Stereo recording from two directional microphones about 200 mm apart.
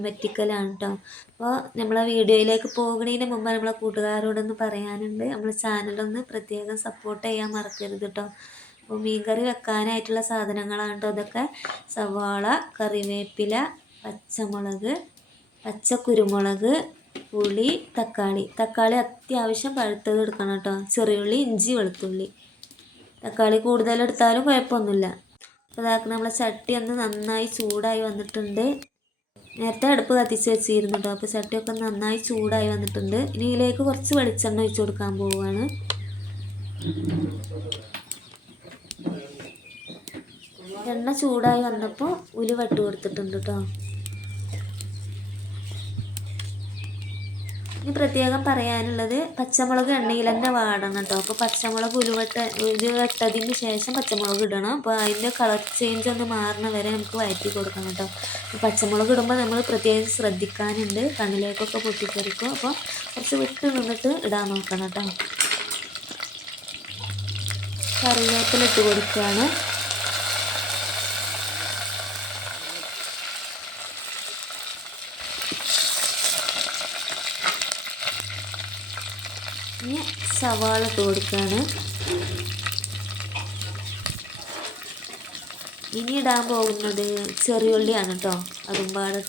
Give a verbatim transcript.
പറ്റിക്കലാണ് കേട്ടോ. അപ്പോൾ നമ്മളെ വീഡിയോയിലേക്ക് പോകുന്നതിന് മുമ്പ് നമ്മളെ കൂട്ടുകാരോടൊന്ന് പറയാനുണ്ട്, നമ്മളെ ചാനലൊന്ന് പ്രത്യേകം സപ്പോർട്ട് ചെയ്യാൻ മറക്കരുത് കേട്ടോ. അപ്പോൾ മീൻകറി വെക്കാനായിട്ടുള്ള സാധനങ്ങളാണ് കേട്ടോ അതൊക്കെ. സവാള, കറിവേപ്പില, പച്ചമുളക്, പച്ചക്കുരുമുളക്, പുളി, തക്കാളി. തക്കാളി അത്യാവശ്യം പഴുത്തത് എടുക്കണം കേട്ടോ. ചെറിയുള്ളി, ഇഞ്ചി, വെളുത്തുള്ളി. തക്കാളി കൂടുതലെടുത്താലും കുഴപ്പമൊന്നുമില്ല. അപ്പോൾ അതാക്കി നമ്മളെ ചട്ടി ഒന്ന് നന്നായി ചൂടായി വന്നിട്ടുണ്ട്. നേരത്തെ അടുപ്പ് കത്തിച്ച് വെച്ചിരുന്നു കേട്ടോ. അപ്പോൾ ചട്ടിയൊക്കെ നന്നായി ചൂടായി വന്നിട്ടുണ്ട്. ഇനി ഇതിലേക്ക് കുറച്ച് വെളിച്ചെണ്ണ ഒഴിച്ച് കൊടുക്കാൻ പോവുകയാണ്. എണ്ണ ചൂടായി വന്നപ്പോൾ ഉലുവ ഇട്ട് കൊടുത്തിട്ടുണ്ട് കേട്ടോ. ഇനി പ്രത്യേകം പറയാനുള്ളത് പച്ചമുളക് എണ്ണയിൽ തന്നെ വാടണം കേട്ടോ. അപ്പോൾ പച്ചമുളക് ഉലുവട്ട ഉലുവട്ടതിന് ശേഷം പച്ചമുളക് ഇടണം. അപ്പോൾ അതിൻ്റെ കളർ ചേഞ്ച് ഒന്ന് മാറുന്ന വരെ നമുക്ക് വഴറ്റി കൊടുക്കണം കേട്ടോ. പച്ചമുളക് ഇടുമ്പോൾ നമ്മൾ പ്രത്യേകം ശ്രദ്ധിക്കാനുണ്ട്, കണ്ണിലേക്കൊക്കെ പൊട്ടിത്തെറിക്കും. അപ്പോൾ കുറച്ച് വിട്ട് നിന്നിട്ട് ഇടാൻ നോക്കണം കേട്ടോ. കറിവേപ്പില ഇട്ട് കൊടുക്കുകയാണ്. ഇനി സവാള ഇട്ട് കൊടുക്കുകയാണ്. ഇനി ഇടാൻ പോകുന്നത് ചെറിയുള്ളിയാണ് കേട്ടോ. അതും പാടിട്ട്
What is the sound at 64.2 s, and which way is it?
Speech, 5° left (ahead or behind).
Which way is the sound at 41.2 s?
10° left (ahead or behind).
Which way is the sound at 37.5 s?
30° right (ahead or behind).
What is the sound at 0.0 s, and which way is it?
Speech, 10° left (ahead or behind).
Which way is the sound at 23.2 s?
5° left (ahead or behind).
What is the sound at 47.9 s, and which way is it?
Speech, 10° left (ahead or behind).